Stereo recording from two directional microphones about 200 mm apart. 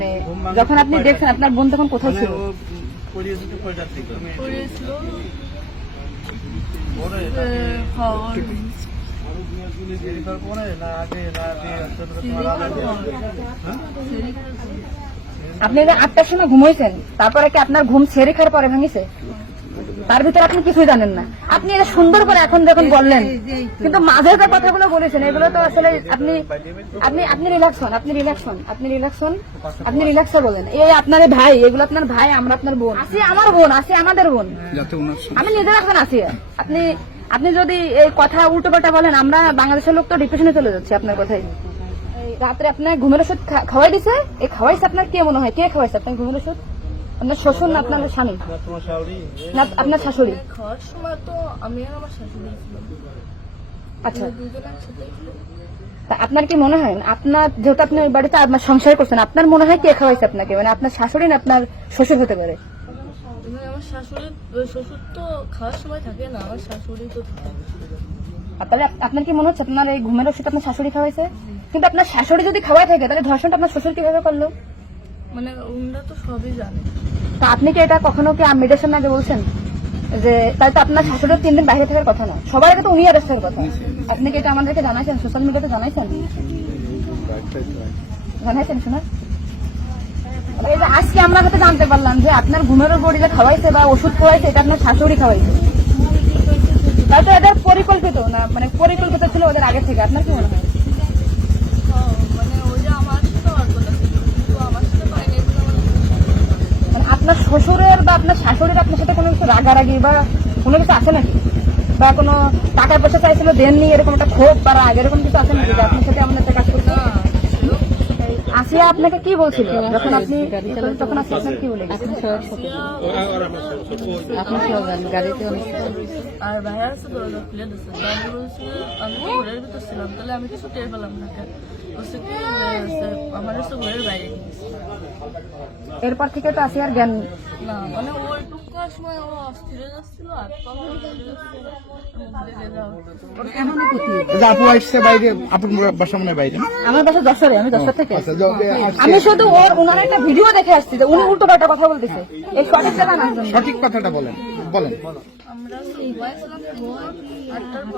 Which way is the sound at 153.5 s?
45° left (ahead or behind).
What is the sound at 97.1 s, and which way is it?
Speech, 30° right (ahead or behind).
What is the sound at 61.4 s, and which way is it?
Speech, 35° right (ahead or behind).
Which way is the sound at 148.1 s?
45° left (ahead or behind).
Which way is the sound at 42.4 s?
30° right (ahead or behind).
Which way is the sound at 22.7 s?
35° right (ahead or behind).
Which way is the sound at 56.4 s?
40° right (ahead or behind).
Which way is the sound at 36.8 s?
35° right (ahead or behind).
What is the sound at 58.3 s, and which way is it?
Speech, 30° right (ahead or behind).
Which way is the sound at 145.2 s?
55° left (ahead or behind).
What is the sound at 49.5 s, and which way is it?
Speech, 25° right (ahead or behind).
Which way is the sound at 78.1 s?
40° right (ahead or behind).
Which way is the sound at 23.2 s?
55° right (ahead or behind).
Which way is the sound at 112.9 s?
30° right (ahead or behind).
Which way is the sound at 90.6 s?
20° right (ahead or behind).